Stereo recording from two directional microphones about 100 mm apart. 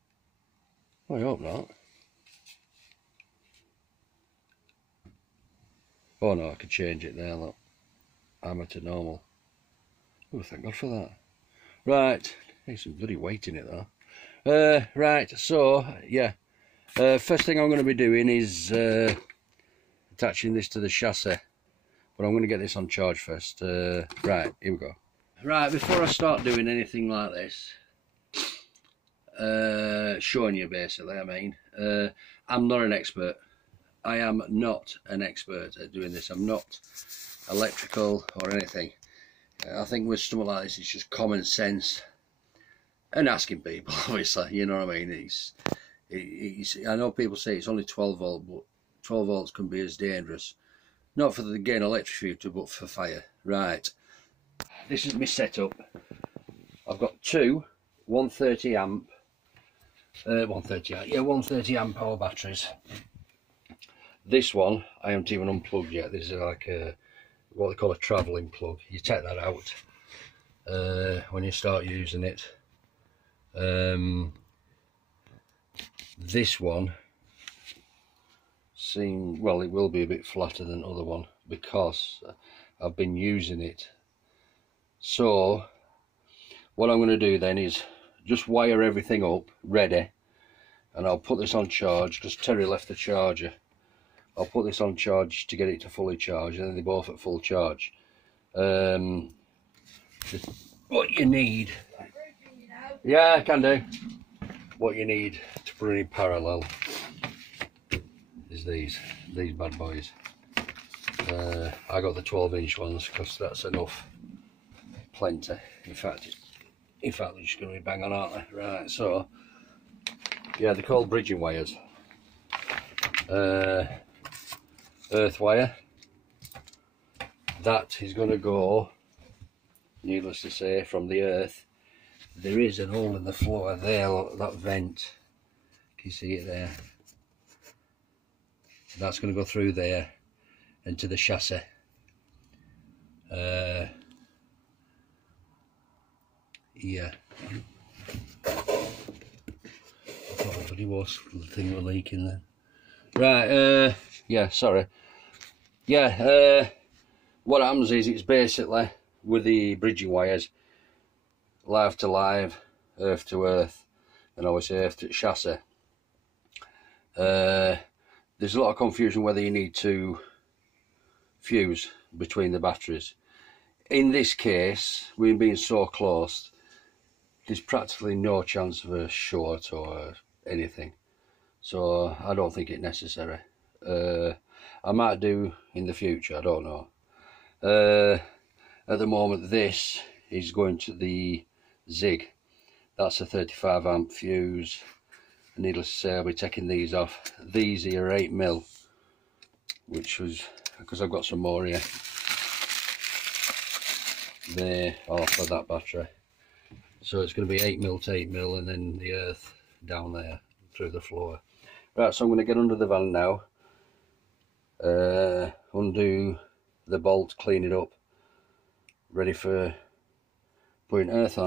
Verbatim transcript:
I hope not. Oh no, I could change it there, look. Amateur normal. Oh, thank God for that. Right, there's some bloody weight in it though. Uh, right, so, yeah. Uh, first thing I'm going to be doing is uh, attaching this to the chassis. But I'm going to get this on charge first. Uh, right, here we go. Right, before I start doing anything like this, uh, showing you basically, I mean, uh, I'm not an expert. I am not an expert at doing this. I'm not electrical or anything. I think with something like this, it's just common sense and asking people, obviously, you know what I mean. It's, it's, I know people say it's only twelve volt, but twelve volts can be as dangerous. Not for the getting electrocuted, but for fire. Right, this is my setup. I've got two one thirty amp, uh, one thirty amp, yeah, one thirty amp power batteries. This one I haven't even unplugged yet. This is like a, what they call a travelling plug. You take that out uh, when you start using it. Um, this one seems, well, it will be a bit flatter than the other one because I've been using it. So what I'm going to do then is just wire everything up ready, and I'll put this on charge because Terry left the charger. I'll put this on charge to get it to fully charge, and then they're both at full charge. Um, what you need, yeah, I can do. What you need to put in parallel is these, these bad boys. Uh, I got the twelve inch ones because that's enough, plenty. In fact, in fact, they're just going to be bang on, aren't they? Right, so yeah, they're called bridging wires. Uh, earth wire. That is going to go, needless to say, from the earth. There is an hole in the floor there, look, that vent. Can you see it there? That's going to go through there into the chassis. Uh, yeah. I thought the bloody was the thing were leaking then. Right, uh, yeah, sorry. Yeah, uh, what happens is it's basically with the bridging wires, live to live, earth to earth, and obviously earth to chassis. Uh, there's a lot of confusion whether you need to fuse between the batteries. In this case, with being so close, there's practically no chance of a short or anything. So I don't think it's necessary. Uh, I might do in the future, I don't know. Uh, at the moment this is going to the Zig. That's a thirty-five amp fuse. Needless to say, I'll be taking these off. These here are eight mil, which was, because I've got some more here. They are for that battery. So it's going to be eight mil to eight mil, and then the earth down there through the floor. Right, so I'm going to get under the van now, uh, undo the bolt, clean it up, ready for putting earth on.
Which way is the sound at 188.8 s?
10° left (ahead or behind).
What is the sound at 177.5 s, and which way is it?
Speech, 25° left (ahead or behind).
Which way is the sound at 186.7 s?
15° left (ahead or behind).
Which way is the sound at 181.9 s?
20° left (ahead or behind).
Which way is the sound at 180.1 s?
10° left (ahead or behind).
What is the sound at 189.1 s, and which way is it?
Speech, 20° left (ahead or behind).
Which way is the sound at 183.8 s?
30° left (ahead or behind).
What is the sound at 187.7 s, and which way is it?
Speech, 5° left (ahead or behind).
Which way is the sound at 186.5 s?
5° left (ahead or behind).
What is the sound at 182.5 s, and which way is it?
Speech, 10° left (ahead or behind).